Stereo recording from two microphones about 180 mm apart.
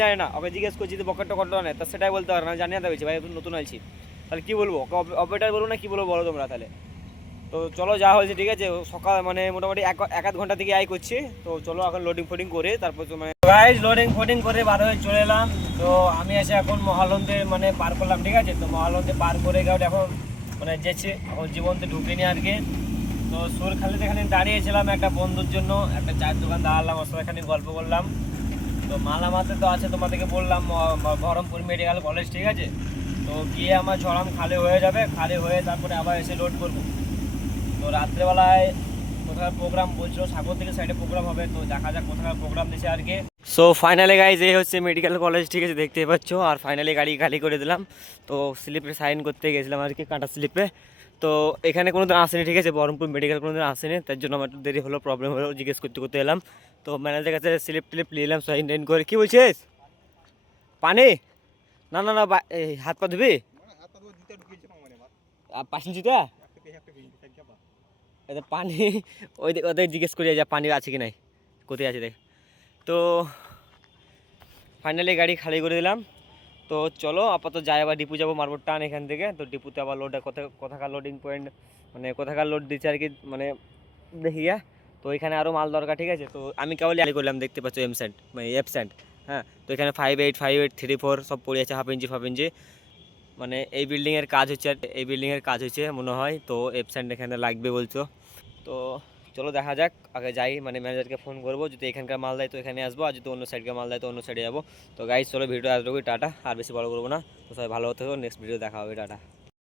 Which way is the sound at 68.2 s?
35° right (ahead or behind).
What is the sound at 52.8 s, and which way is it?
A man's voice, 15° left (ahead or behind).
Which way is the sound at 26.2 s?
5° left (ahead or behind).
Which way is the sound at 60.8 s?
20° right (ahead or behind).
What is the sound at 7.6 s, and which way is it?
Speech, 5° left (ahead or behind).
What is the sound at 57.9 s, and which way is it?
Speech, 25° right (ahead or behind).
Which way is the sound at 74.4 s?
5° left (ahead or behind).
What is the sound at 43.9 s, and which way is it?
Speech, 5° left (ahead or behind).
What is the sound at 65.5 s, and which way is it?
A man's voice, 35° right (ahead or behind).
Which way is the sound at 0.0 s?
5° left (ahead or behind).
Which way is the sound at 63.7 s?
70° right (ahead or behind).